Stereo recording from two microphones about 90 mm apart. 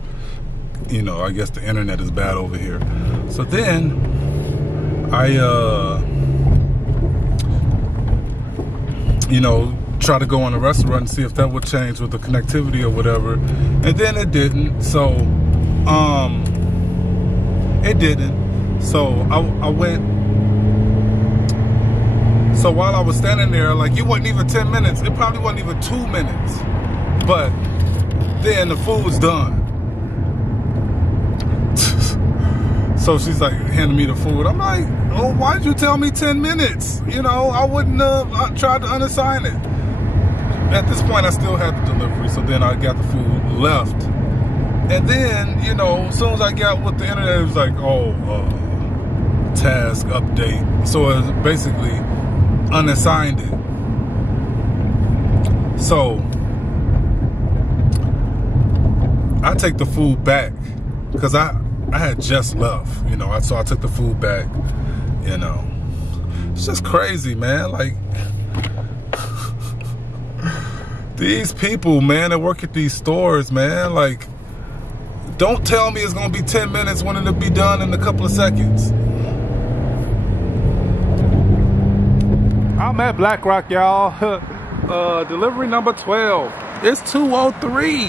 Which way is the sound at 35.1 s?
25° right (ahead or behind).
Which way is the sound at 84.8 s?
20° right (ahead or behind).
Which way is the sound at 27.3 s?
15° left (ahead or behind).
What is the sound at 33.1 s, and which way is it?
Speech, 5° left (ahead or behind).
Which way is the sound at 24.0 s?
Centre (ahead or behind).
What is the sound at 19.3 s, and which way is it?
Speech, 20° left (ahead or behind).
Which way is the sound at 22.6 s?
15° left (ahead or behind).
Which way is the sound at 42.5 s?
15° left (ahead or behind).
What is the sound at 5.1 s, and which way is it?
Speech, 5° left (ahead or behind).